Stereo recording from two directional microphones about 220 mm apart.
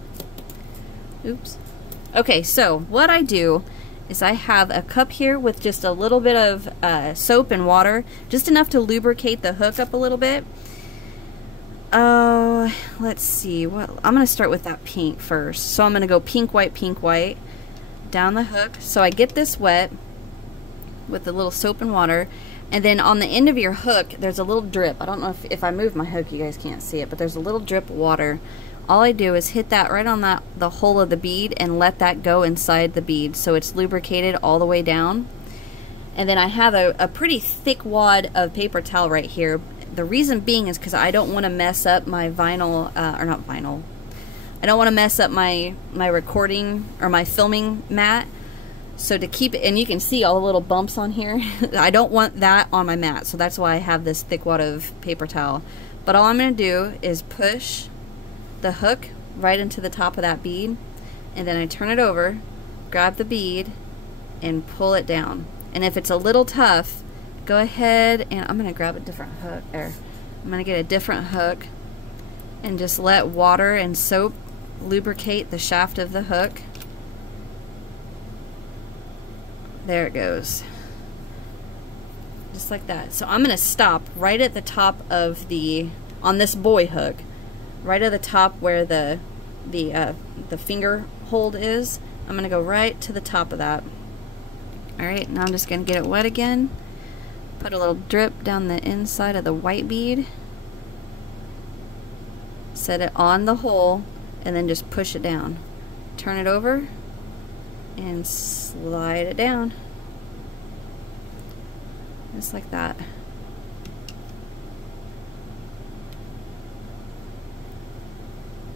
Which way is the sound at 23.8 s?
35° left (ahead or behind).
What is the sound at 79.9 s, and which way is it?
Speech, 40° left (ahead or behind).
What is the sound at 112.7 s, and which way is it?
Speech, 40° left (ahead or behind).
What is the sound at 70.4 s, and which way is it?
Speech, 45° left (ahead or behind).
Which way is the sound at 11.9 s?
45° left (ahead or behind).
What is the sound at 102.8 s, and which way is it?
Speech, 40° left (ahead or behind).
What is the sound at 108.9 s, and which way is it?
Speech, 35° left (ahead or behind).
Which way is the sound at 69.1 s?
5° left (ahead or behind).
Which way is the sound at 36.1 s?
25° left (ahead or behind).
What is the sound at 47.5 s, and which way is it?
Speech, 45° left (ahead or behind).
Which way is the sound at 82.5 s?
35° left (ahead or behind).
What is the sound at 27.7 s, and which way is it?
A woman's voice, 35° left (ahead or behind).